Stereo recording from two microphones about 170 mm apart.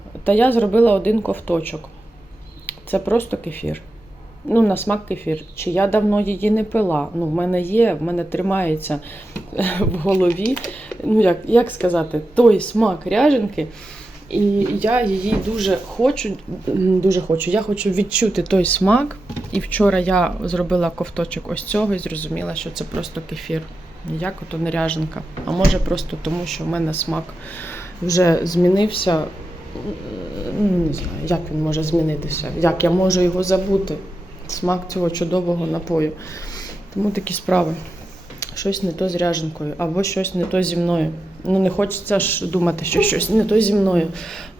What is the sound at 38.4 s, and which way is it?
Speech, 20° left (ahead or behind).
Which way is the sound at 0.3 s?
10° left (ahead or behind).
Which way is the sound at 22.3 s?
5° left (ahead or behind).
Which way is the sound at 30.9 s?
15° left (ahead or behind).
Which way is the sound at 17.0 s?
15° right (ahead or behind).